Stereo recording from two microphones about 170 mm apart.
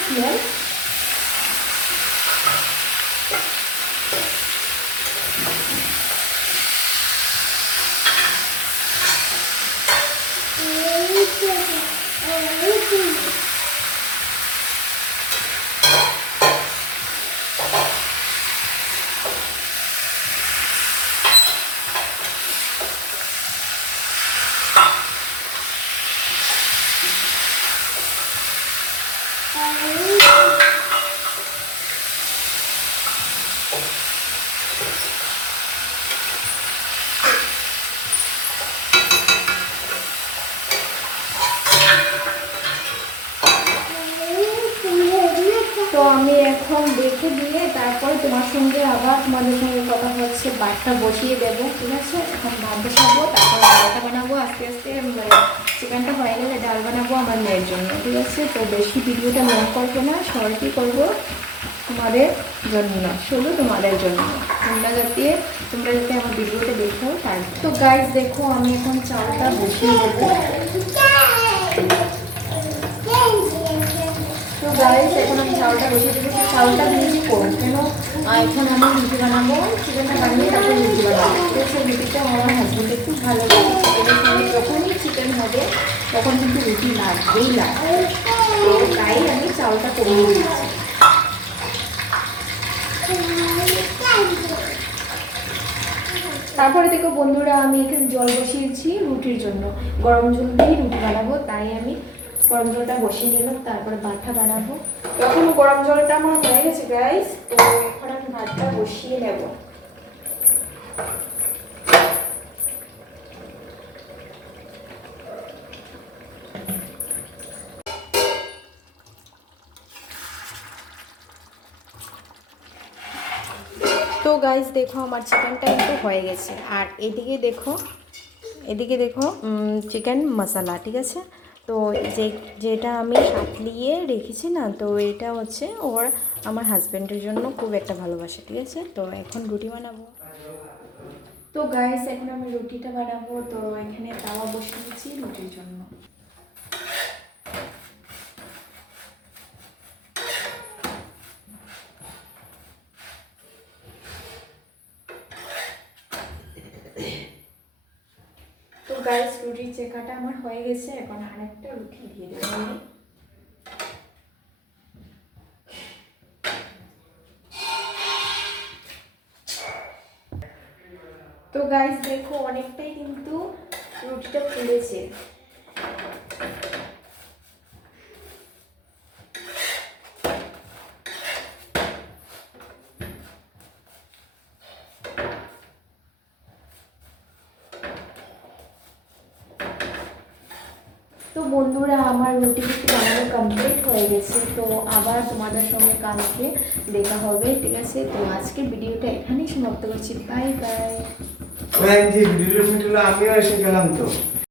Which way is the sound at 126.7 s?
20° left (ahead or behind).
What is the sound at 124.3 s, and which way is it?
Dishes, 25° left (ahead or behind).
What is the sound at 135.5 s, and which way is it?
A woman's voice, centre (ahead or behind).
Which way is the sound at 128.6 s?
20° left (ahead or behind).